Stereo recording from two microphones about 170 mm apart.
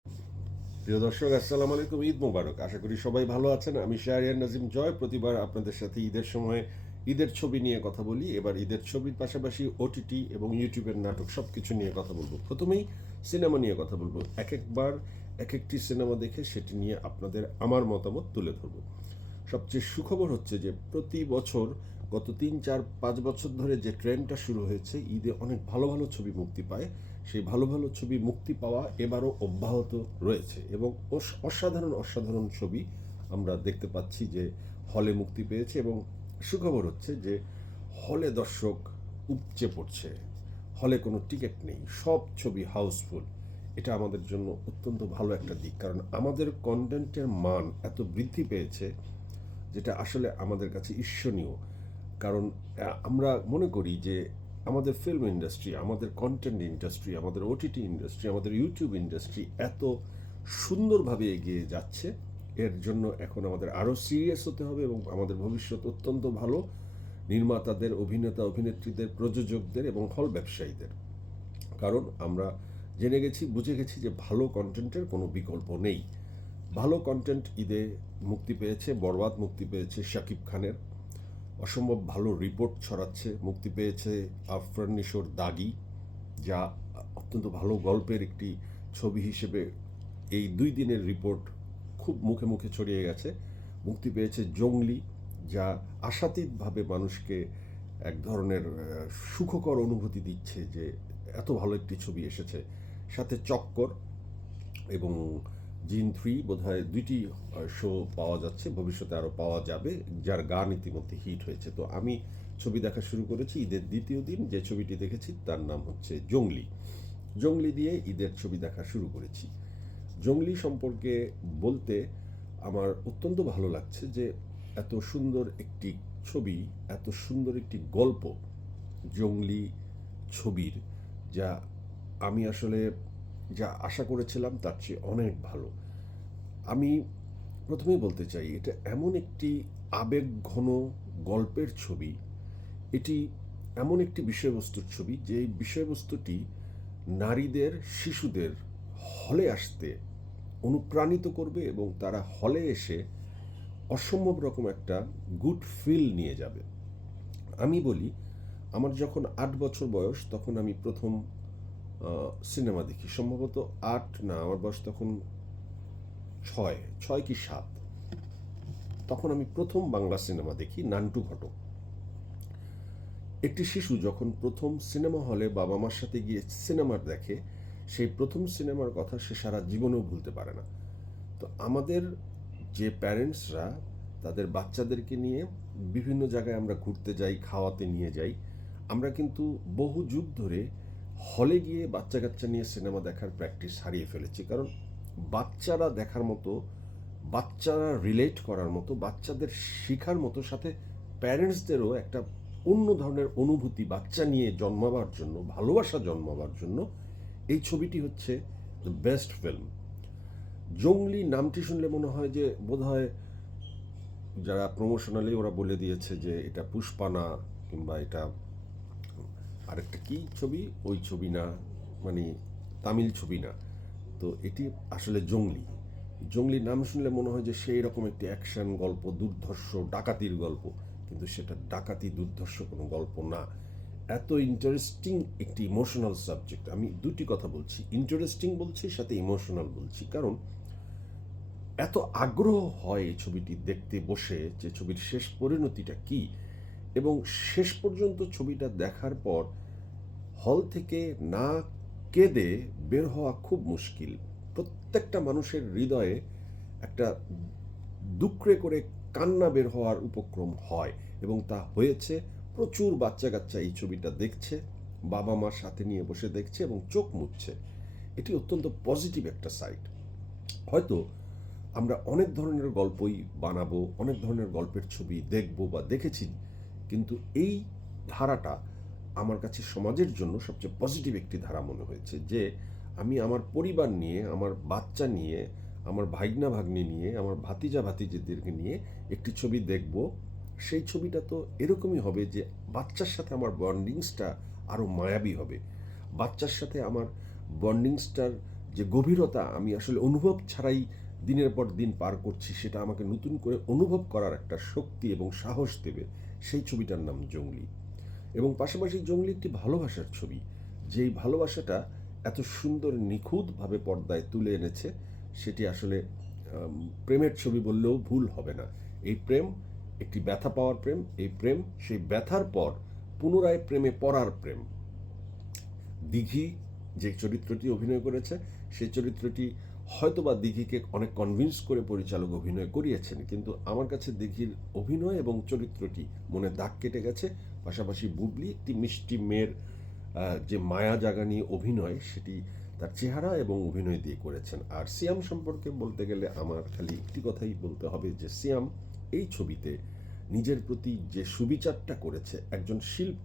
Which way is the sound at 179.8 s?
10° left (ahead or behind).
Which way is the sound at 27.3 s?
10° left (ahead or behind).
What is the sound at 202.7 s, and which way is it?
Speech, 15° left (ahead or behind).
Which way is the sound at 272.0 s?
15° left (ahead or behind).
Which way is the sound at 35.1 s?
55° left (ahead or behind).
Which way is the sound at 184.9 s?
10° right (ahead or behind).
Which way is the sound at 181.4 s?
10° left (ahead or behind).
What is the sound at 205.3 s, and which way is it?
Speech, 15° left (ahead or behind).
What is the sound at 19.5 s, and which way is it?
Speech, 20° left (ahead or behind).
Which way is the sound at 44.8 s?
15° left (ahead or behind).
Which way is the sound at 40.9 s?
10° left (ahead or behind).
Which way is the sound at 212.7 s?
15° left (ahead or behind).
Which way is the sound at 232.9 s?
10° left (ahead or behind).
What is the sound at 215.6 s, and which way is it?
Speech, 55° right (ahead or behind).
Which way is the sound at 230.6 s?
15° right (ahead or behind).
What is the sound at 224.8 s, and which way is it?
Speech, 10° left (ahead or behind).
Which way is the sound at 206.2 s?
10° left (ahead or behind).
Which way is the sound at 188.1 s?
15° right (ahead or behind).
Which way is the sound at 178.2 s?
15° left (ahead or behind).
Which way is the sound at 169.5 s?
10° left (ahead or behind).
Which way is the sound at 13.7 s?
15° left (ahead or behind).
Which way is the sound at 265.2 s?
10° left (ahead or behind).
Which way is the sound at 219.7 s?
15° right (ahead or behind).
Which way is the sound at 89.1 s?
60° left (ahead or behind).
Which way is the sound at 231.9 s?
15° right (ahead or behind).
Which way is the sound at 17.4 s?
10° left (ahead or behind).